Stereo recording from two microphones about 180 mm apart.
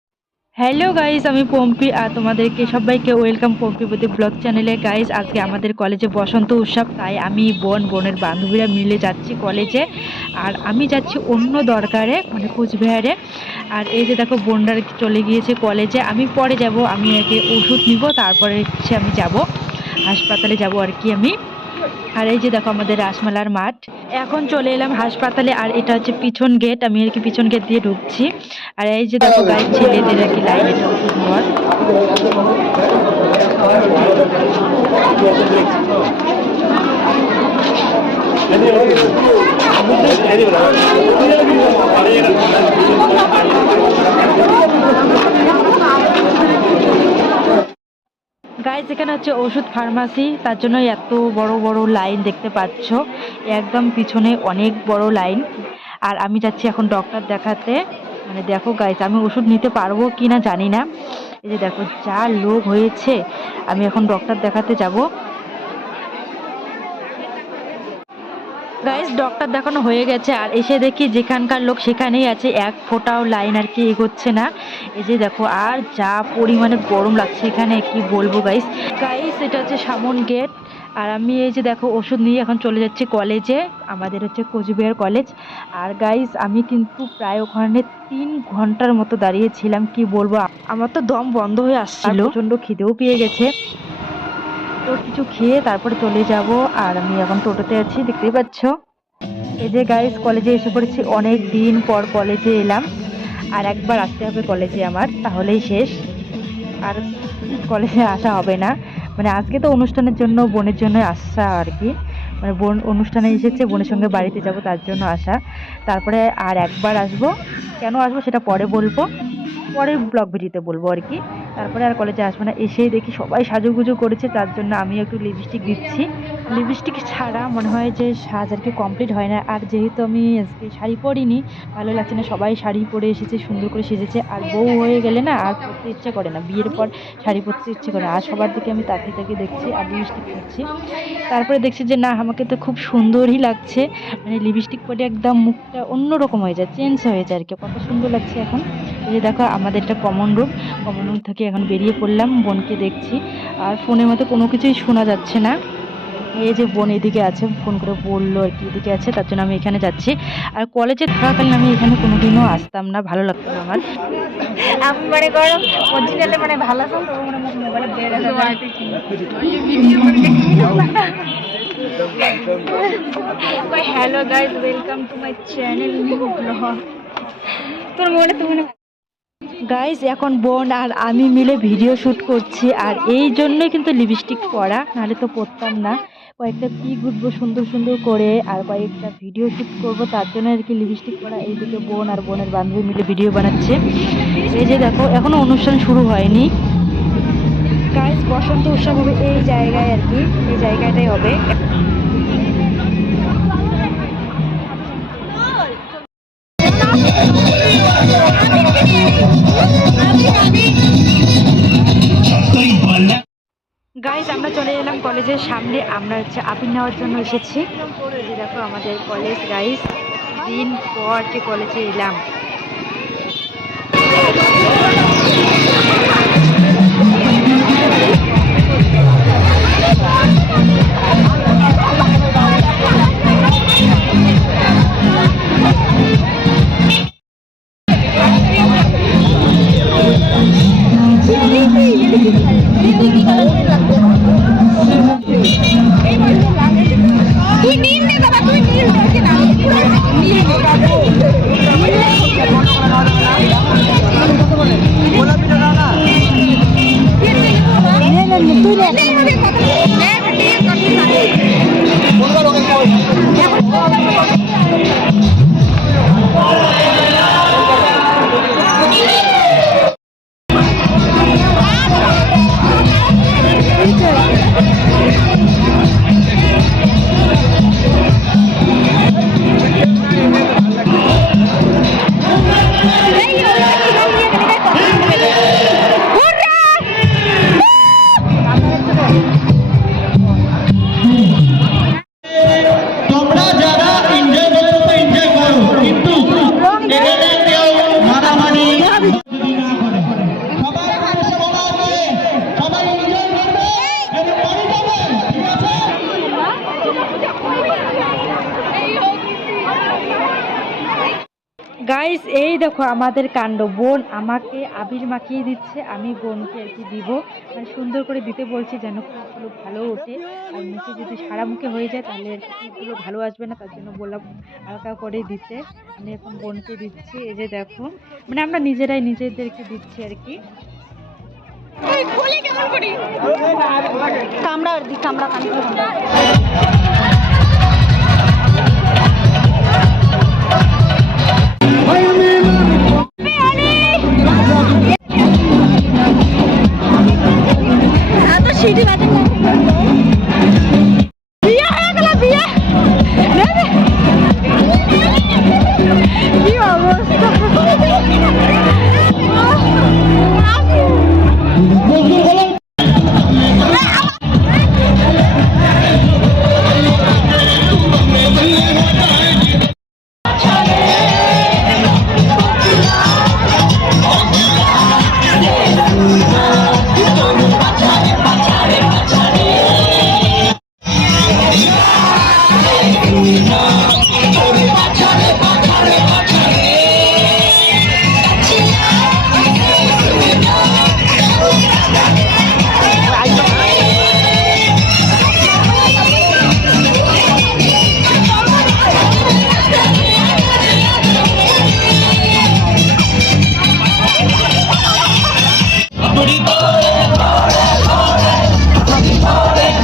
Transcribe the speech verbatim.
Hello guys, আমি পম্পি আর তোমাদেরকে সবাইকে ওয়েলকাম পম্পিপতি ব্লগ চ্যানেলে। গাইস, আজকে আমাদের কলেজে বসন্ত উৎসব, তাই আমি বোন বোনের বান্ধবীরা মিলে যাচ্ছি কলেজে। আর আমি যাচ্ছি অন্য দরকারে, মানে কুচবিহারে। আর এই যে দেখো, বোনরা চলে গিয়েছে কলেজে, আমি পরে যাব। আমি আগে ওষুধ নিব, তারপরে হচ্ছে আমি যাব হাসপাতালে যাব আর কি আমি। আর এই যে দেখো আমাদের রাসমেলার মাঠ। এখন চলে এলাম হাসপাতালে, আর এটা হচ্ছে পিছন গেট। আমি আর কি পিছন গেট দিয়ে ঢুকছি। আর এই যে দেখো গাইস, ছেলেদের আর কি লাইনে ওষুধ নেওয়ার। গাইস, এখানে হচ্ছে ওষুধ ফার্মাসি, তার জন্য এত বড় বড় লাইন দেখতে পাচ্ছ। একদম পিছনে অনেক বড় লাইন। আর আমি যাচ্ছি এখন ডক্টর দেখাতে। মানে দেখো গাইস, আমি ওষুধ নিতে পারবো কি না জানি না। এই যে দেখো যা লোক হয়েছে, আমি এখন ডক্টর দেখাতে যাব। গাইস, ডক্টর দেখানো হয়ে গেছে, আর এসে দেখি যেখানকার লোক সেখানেই আছে, এক ফোঁটাও লাইন আর কি এগোচ্ছে না। এই যে দেখো, আর যা পরিমাণে গরম লাগছে এখানে, কি বলবো গাইস। গাইস, এটা হচ্ছে সামন গেট। আর আমি এই যে দেখো ওষুধ নিয়ে এখন চলে যাচ্ছি কলেজে। আমাদের হচ্ছে কোচবিহার কলেজ। আর গাইস, আমি কিন্তু প্রায় ওখানে তিন ঘন্টার মতো দাঁড়িয়েছিলাম, কি বলবো। আমার তো দম বন্ধ হয়ে আসছিল, প্রচণ্ড খিদেও পেয়ে গেছে। তো কিছু খেয়ে তারপরে চলে যাব। আর আমি এখন টোটোতে আছি, দেখতেই পাচ্ছ। এই যে গাইস, কলেজে এসে পড়েছি, অনেক দিন পর কলেজে এলাম। আর একবার আসতে হবে কলেজে আমার, তাহলেই শেষ, আর কলেজে আসা হবে না। মানে আজকে তো অনুষ্ঠানের জন্য, বোনের জন্য আসা আর কি। মানে বোন অনুষ্ঠানে এসেছে, বোনের সঙ্গে বাড়িতে যাব, তার জন্য আসা। তারপরে আর একবার আসবো, কেন আসবো সেটা পরে বলবো, পরের ব্লগ ভিডিওতে বলবো আর কি। তারপরে আর কলেজে আসবো না। এসেই দেখি সবাই সাজুগুজু করেছে, তার জন্য আমি একটু লিপস্টিক দিচ্ছি। লিপস্টিক ছাড়া মনে হয় যে সাজ আর কি কমপ্লিট হয় না। আর যেহেতু আমি আজকে শাড়ি পরিনি, ভালো লাগছে না। সবাই শাড়ি পরে এসেছে, সুন্দর করে সেজেছে। আর বউ হয়ে গেলে না আর পরতে ইচ্ছে করে না, বিয়ের পর শাড়ি পরতে ইচ্ছে করে। আর সবার দিকে আমি তাকিয়ে তাকিয়ে দেখছি আর লিপস্টিক দিচ্ছি। তারপরে দেখছি যে না, আমাকে তো খুব সুন্দরই লাগছে। মানে লিপস্টিক পরে একদম মুখটা অন্যরকম হয়ে যায়, চেঞ্জ হয়ে যায় আর কি। কত সুন্দর লাগছে এখন। এই যে দেখো, আমাদের একটা কমন রুম, কমন রুম থেকে এখন বেরিয়ে পড়লাম। বোনকে দেখছি, আর ফোনের মধ্যে কোনো কিছুই শোনা যাচ্ছে না। এই যে বোন এদিকে আছে, ফোন করে বললো আর কি এদিকে আছে, তার জন্য আমি এখানে যাচ্ছি। আর কলেজে থাকাকালীন আমি এখানে কোনোদিনও আসতাম না, ভালো লাগতো না আমার। আমি মানে করো অরিজিনালি মানে ভালো তো মানে মোবাইলে বের হয়ে hello guys, welcome to my channel new blog. তোর মনে তো মনে গাইস, এখন বোন আর আমি মিলে ভিডিও শ্যুট করছি। আর এই জন্যই কিন্তু লিপস্টিক পরা, নাহলে তো পরতাম না। কয়েকটা পিক উঠবো সুন্দর সুন্দর করে, আর কয়েকটা ভিডিও শ্যুট করবো, তার জন্য আর কি লিপস্টিক পরা। এইদিকে বোন আর বোনের বান্ধবী মিলে ভিডিও বানাচ্ছে। এই যে দেখো, এখনও অনুষ্ঠান শুরু হয়নি গাইস। বসন্ত উৎসব হবে এই জায়গায় আর কি, এই জায়গাটাই হবে। গাইজ আমরা চলে এলাম কলেজের সামনে। আমরা হচ্ছে আপিল নেওয়ার জন্য এসেছি। দেখো আমাদের কলেজ গাইজ, দিন পর যে কলেজে এলাম। গাইস এই দেখো আমাদের কাণ্ড। বোন আমাকে আবির মাখিয়ে দিচ্ছে, আমি বোনকে আর কি দিব, মানে সুন্দর করে দিতে বলছি যেন ফুলগুলো ভালো ওঠে। আর মুখে যদি সারা মুখে হয়ে যায় তাহলে আর কি ফুলগুলো ভালো আসবে না, তার জন্য বললাম হালকা করে দিতে। আমি এখন বোনকে দিচ্ছি। এই যে দেখো, মানে আমরা নিজেরাই নিজেদেরকে দিচ্ছি আর কি। কামড়া আর দি কামড়া কানি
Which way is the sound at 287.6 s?
50° right (ahead or behind).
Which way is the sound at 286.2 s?
45° right (ahead or behind).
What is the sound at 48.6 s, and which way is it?
Speech, centre (ahead or behind).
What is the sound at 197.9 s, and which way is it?
Speech, centre (ahead or behind).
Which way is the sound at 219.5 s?
Centre (ahead or behind).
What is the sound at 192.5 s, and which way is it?
Speech, centre (ahead or behind).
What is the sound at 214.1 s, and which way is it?
Speech, centre (ahead or behind).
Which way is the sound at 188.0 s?
Centre (ahead or behind).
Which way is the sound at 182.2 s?
Centre (ahead or behind).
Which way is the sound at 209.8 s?
90° right.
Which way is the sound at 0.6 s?
Centre (ahead or behind).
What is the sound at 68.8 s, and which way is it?
A woman's voice, centre (ahead or behind).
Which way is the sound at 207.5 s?
75° right (ahead or behind).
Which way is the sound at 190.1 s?
Centre (ahead or behind).